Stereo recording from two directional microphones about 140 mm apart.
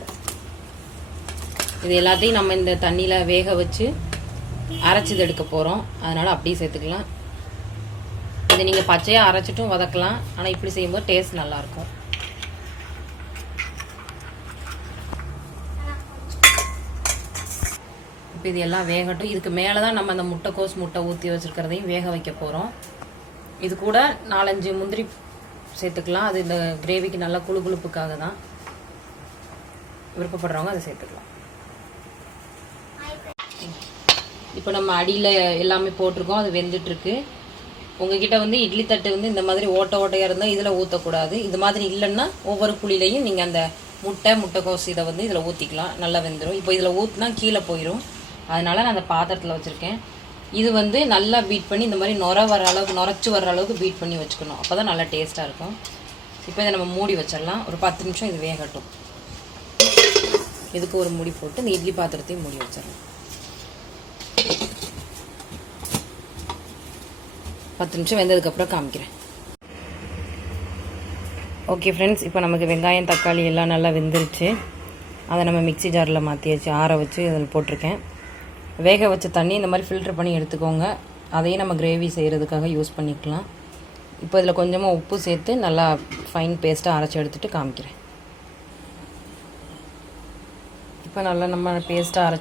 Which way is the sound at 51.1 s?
15° right (ahead or behind).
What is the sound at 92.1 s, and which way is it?
Speech, 15° right (ahead or behind).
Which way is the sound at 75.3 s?
10° right (ahead or behind).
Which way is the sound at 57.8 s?
20° right (ahead or behind).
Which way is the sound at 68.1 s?
40° right (ahead or behind).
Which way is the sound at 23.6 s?
45° right (ahead or behind).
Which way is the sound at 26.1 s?
50° right (ahead or behind).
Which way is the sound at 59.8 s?
10° right (ahead or behind).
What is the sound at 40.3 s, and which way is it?
A woman's voice, 5° right (ahead or behind).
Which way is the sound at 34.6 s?
20° right (ahead or behind).